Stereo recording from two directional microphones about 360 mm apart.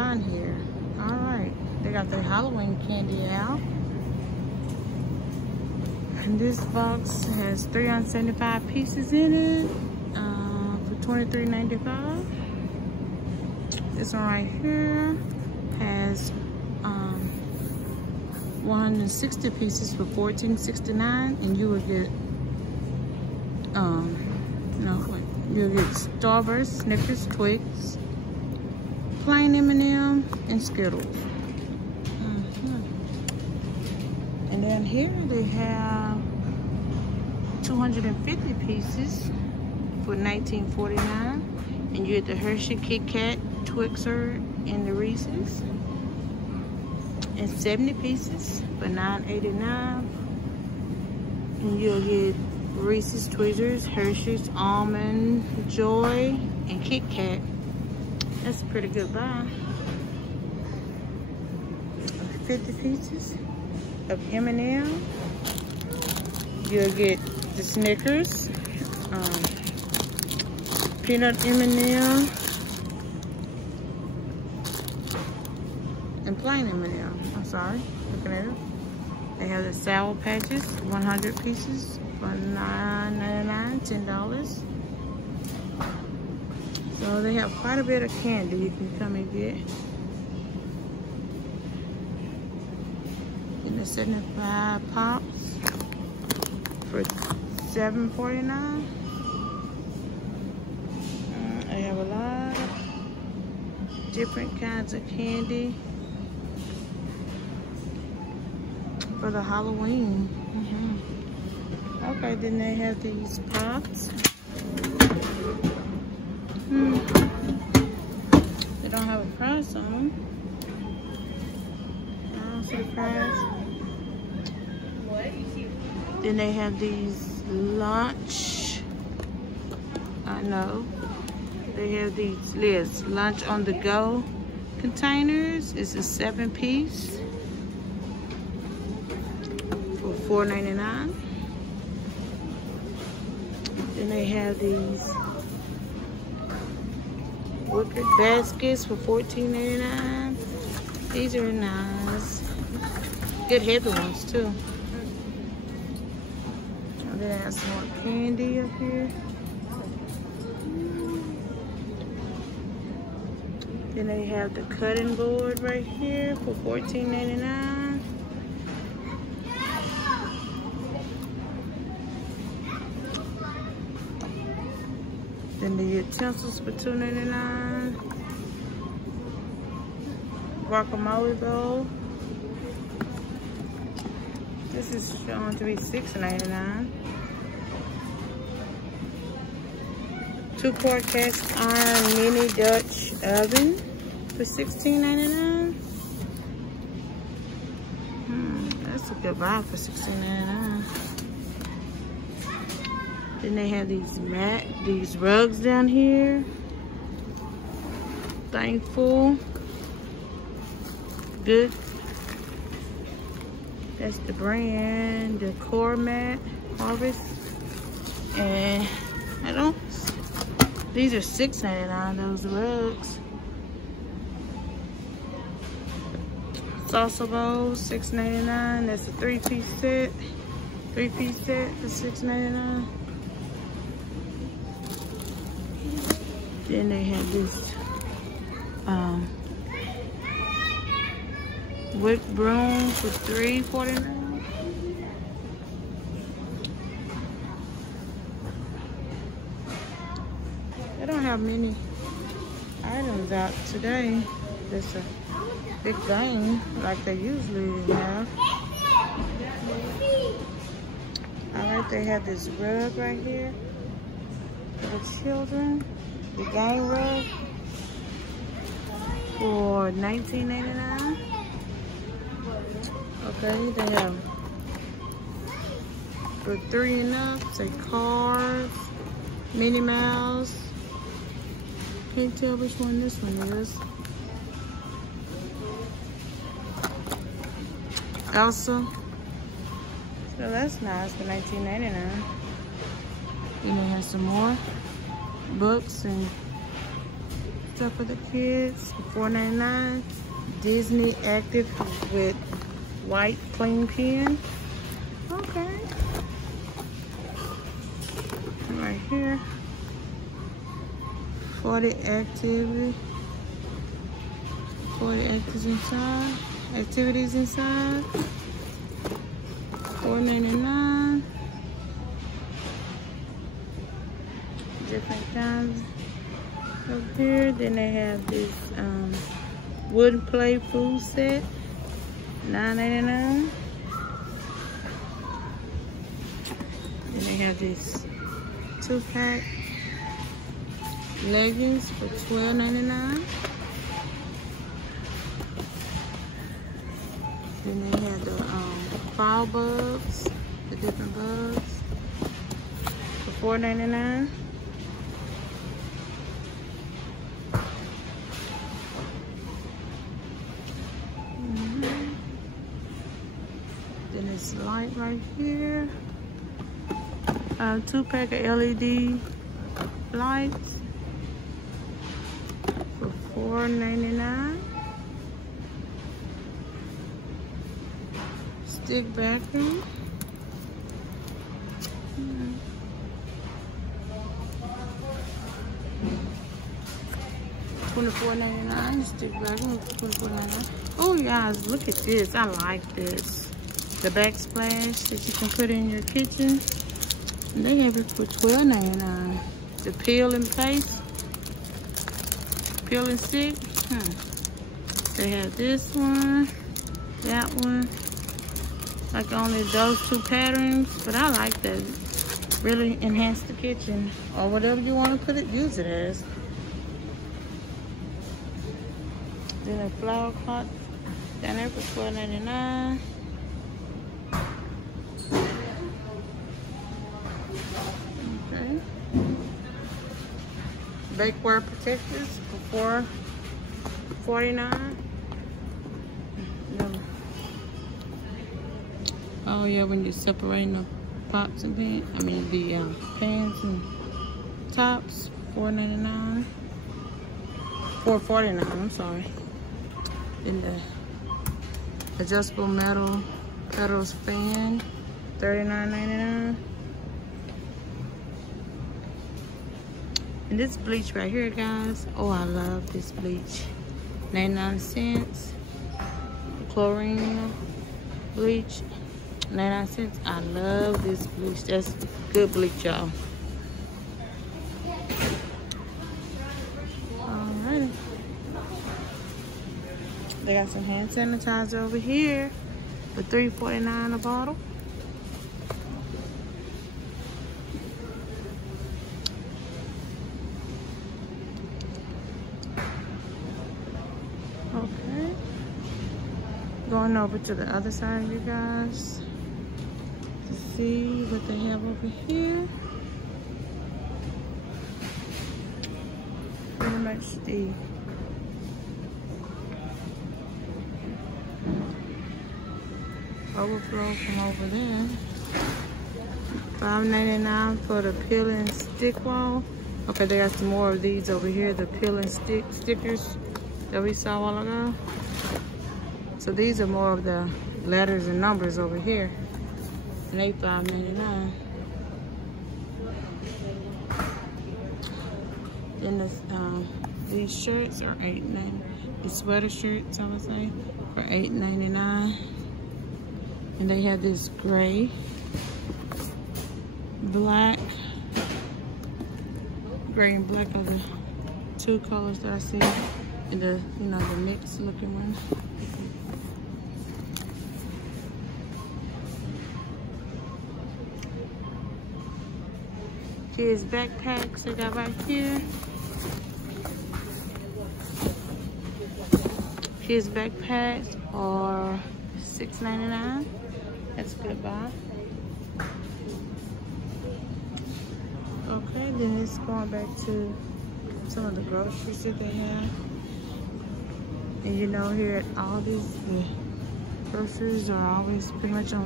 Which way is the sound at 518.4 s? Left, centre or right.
Centre.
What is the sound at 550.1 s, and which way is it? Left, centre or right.
Speech, right.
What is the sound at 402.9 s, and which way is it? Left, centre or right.
Speech, centre.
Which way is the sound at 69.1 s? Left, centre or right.
Centre.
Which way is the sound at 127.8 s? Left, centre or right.
Centre.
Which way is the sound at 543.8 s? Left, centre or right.
Centre.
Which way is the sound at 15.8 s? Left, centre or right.
Centre.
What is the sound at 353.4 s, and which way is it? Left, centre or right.
Speech, centre.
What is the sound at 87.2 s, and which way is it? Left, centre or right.
Speech, centre.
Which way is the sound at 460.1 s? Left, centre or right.
Centre.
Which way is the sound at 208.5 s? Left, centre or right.
Centre.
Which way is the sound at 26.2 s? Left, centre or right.
Centre.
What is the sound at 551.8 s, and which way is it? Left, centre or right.
A woman's voice, centre.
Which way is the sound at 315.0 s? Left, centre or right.
Centre.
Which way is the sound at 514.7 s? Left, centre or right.
Centre.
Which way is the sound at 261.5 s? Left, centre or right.
Centre.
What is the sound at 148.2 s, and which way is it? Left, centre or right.
Speech, centre.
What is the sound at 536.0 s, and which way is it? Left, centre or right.
A woman's voice, centre.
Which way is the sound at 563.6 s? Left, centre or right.
Centre.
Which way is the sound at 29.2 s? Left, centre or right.
Centre.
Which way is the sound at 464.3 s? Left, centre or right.
Centre.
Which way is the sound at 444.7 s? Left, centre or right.
Centre.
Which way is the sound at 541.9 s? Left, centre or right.
Centre.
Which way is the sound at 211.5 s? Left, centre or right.
Centre.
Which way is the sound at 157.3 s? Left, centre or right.
Centre.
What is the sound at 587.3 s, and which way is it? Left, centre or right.
Speech, centre.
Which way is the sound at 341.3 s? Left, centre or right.
Centre.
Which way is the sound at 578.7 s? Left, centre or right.
Centre.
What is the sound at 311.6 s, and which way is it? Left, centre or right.
Speech, centre.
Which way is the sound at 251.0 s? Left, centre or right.
Centre.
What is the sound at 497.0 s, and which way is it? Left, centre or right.
A woman's voice, centre.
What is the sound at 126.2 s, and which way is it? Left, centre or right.
Speech, centre.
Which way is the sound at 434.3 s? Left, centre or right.
Centre.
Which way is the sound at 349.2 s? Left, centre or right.
Centre.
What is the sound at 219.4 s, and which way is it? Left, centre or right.
Speech, centre.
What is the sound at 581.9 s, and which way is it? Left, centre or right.
Speech, centre.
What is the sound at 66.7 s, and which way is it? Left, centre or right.
Speech, centre.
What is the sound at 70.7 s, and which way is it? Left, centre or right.
Speech, centre.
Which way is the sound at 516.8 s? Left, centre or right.
Centre.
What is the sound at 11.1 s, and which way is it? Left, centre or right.
Speech, centre.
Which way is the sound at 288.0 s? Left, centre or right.
Centre.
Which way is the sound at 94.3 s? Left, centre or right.
Centre.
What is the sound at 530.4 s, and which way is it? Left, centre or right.
Speech, centre.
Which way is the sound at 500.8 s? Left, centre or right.
Centre.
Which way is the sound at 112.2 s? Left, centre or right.
Centre.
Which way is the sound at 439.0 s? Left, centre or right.
Centre.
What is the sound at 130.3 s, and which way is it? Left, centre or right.
Speech, centre.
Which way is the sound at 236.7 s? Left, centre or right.
Centre.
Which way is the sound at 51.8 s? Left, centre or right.
Centre.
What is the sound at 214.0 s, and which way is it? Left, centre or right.
Speech, centre.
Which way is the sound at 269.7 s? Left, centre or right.
Centre.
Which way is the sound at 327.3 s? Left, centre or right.
Centre.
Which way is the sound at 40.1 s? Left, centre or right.
Centre.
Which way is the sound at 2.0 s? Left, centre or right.
Centre.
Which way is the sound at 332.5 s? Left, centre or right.
Centre.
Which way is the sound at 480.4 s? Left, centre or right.
Centre.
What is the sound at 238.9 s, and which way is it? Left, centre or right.
Speech, centre.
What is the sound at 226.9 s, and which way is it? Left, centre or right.
Music, centre.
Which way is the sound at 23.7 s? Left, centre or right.
Centre.